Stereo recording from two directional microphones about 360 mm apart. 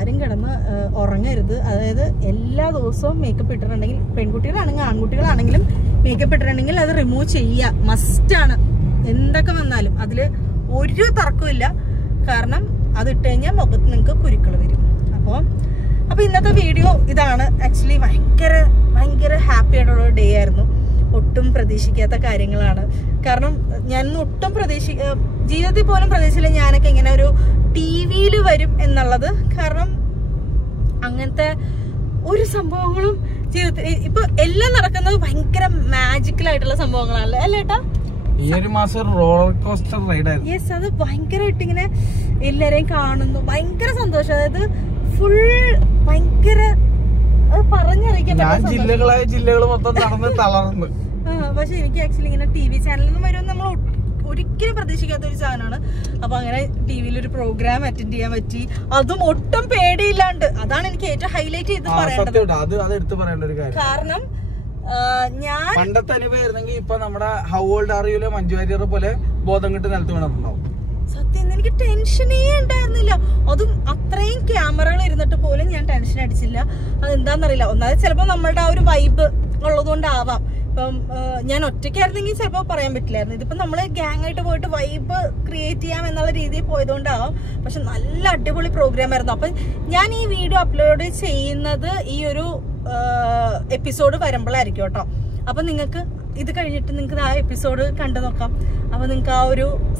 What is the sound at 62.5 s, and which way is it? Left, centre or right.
Speech, centre.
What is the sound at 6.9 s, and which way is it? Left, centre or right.
Speech, left.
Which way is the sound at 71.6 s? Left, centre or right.
Centre.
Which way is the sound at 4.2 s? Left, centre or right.
Centre.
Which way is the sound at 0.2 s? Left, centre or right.
Centre.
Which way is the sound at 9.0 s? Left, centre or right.
Centre.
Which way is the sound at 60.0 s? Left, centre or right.
Centre.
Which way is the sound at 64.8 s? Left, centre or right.
Centre.